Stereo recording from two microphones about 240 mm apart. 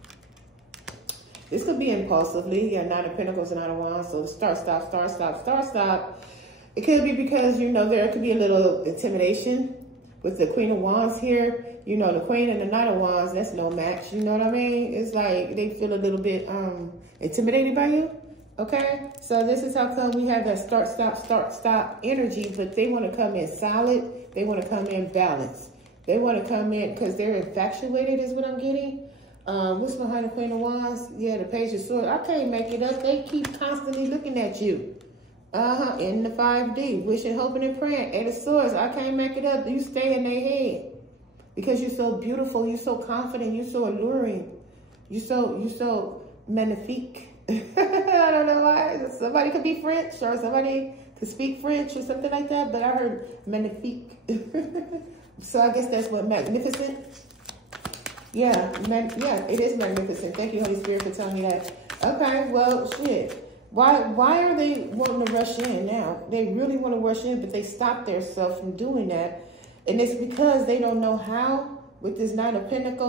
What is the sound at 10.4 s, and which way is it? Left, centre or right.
A woman's voice, right.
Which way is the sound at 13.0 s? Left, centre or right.
Right.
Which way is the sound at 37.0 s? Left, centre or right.
Right.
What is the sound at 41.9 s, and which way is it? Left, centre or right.
A woman's voice, right.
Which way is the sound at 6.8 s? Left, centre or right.
Right.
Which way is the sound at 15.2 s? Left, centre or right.
Right.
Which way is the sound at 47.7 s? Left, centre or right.
Right.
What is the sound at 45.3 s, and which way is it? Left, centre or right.
A woman's voice, right.